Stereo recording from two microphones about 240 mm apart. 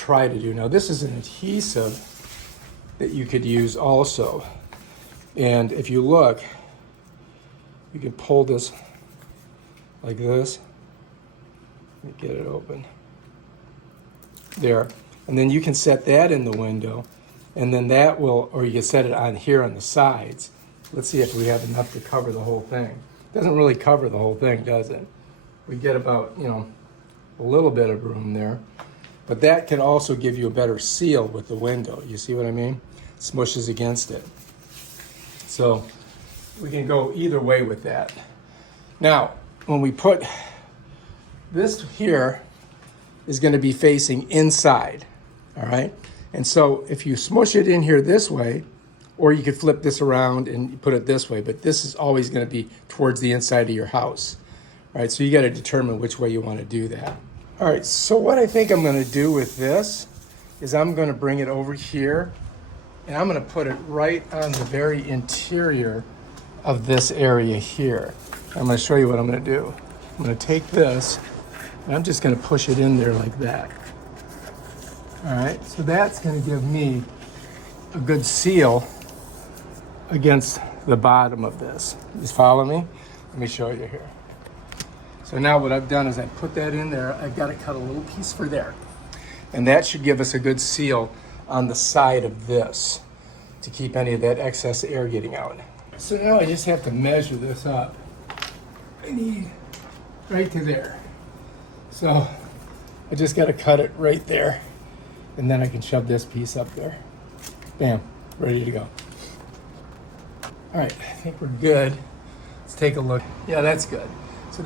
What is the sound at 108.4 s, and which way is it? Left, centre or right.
Speech, left.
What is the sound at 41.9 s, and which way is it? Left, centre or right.
Speech, centre.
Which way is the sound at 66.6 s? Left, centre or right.
Centre.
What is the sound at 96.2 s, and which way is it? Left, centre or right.
Speech, left.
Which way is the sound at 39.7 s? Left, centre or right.
Centre.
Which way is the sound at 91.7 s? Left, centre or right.
Centre.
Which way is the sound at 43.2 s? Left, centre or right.
Centre.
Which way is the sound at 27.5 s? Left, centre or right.
Right.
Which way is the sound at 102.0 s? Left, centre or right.
Left.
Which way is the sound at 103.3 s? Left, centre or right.
Left.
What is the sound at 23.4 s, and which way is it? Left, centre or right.
Speech, right.